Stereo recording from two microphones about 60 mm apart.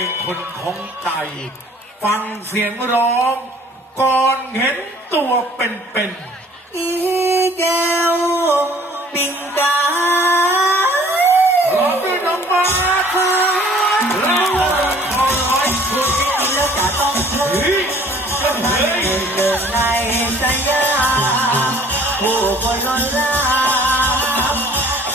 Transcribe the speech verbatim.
คนของใจฟังเสียงร้องก่อนเห็นตัวเป็นๆอีแก้วปิงการ้องด้วยน้องมาแล้วขอร้อยคุณกินแล้วจะต้องเฮ้ยเฮ้ยเดินในใจยาผู้คนล้นลา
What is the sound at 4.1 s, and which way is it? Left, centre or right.
Speech, left.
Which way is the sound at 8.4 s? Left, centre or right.
Right.